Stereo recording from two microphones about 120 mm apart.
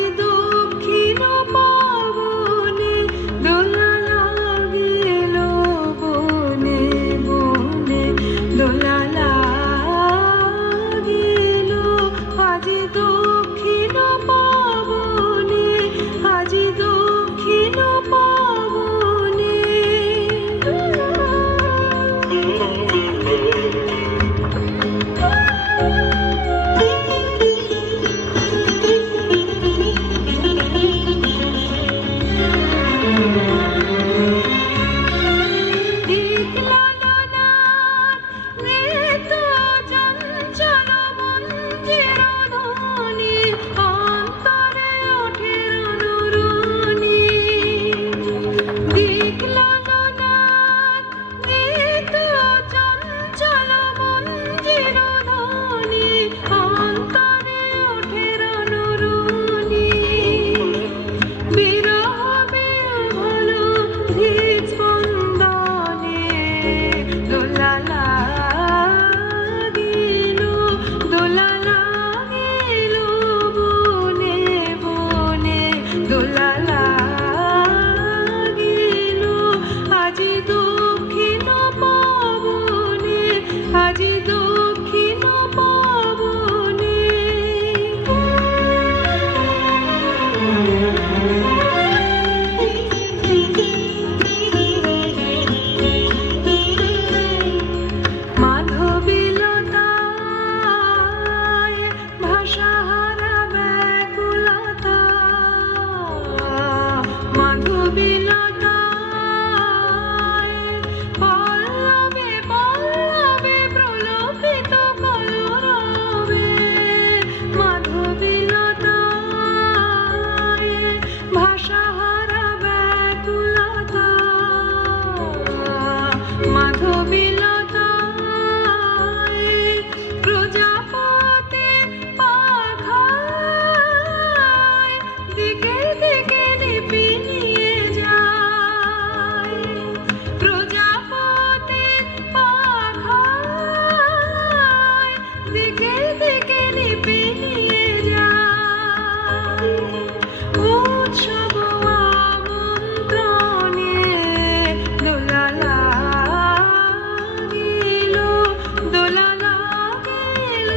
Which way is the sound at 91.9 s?
20° left (ahead or behind).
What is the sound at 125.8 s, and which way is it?
Music, 20° left (ahead or behind).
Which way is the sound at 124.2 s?
60° left (ahead or behind).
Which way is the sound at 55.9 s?
25° left (ahead or behind).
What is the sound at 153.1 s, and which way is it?
Music, 25° left (ahead or behind).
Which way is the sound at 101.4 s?
20° left (ahead or behind).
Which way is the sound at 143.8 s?
20° left (ahead or behind).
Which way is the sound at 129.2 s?
20° left (ahead or behind).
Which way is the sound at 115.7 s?
20° left (ahead or behind).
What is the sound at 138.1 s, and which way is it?
Music, 20° left (ahead or behind).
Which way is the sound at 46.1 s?
20° left (ahead or behind).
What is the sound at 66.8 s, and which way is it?
Music, 20° left (ahead or behind).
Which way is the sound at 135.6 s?
20° left (ahead or behind).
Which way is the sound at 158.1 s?
20° left (ahead or behind).